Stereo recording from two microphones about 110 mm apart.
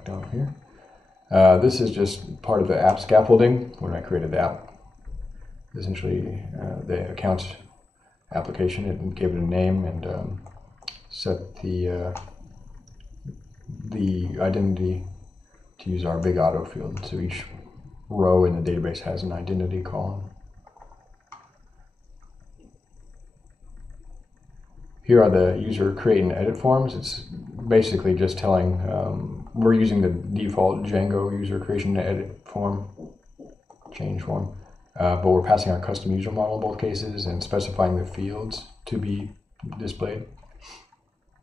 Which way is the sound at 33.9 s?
Centre (ahead or behind).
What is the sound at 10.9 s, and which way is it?
Computer keyboard, centre (ahead or behind).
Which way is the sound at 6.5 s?
15° right (ahead or behind).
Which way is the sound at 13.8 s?
Centre (ahead or behind).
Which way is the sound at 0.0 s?
5° right (ahead or behind).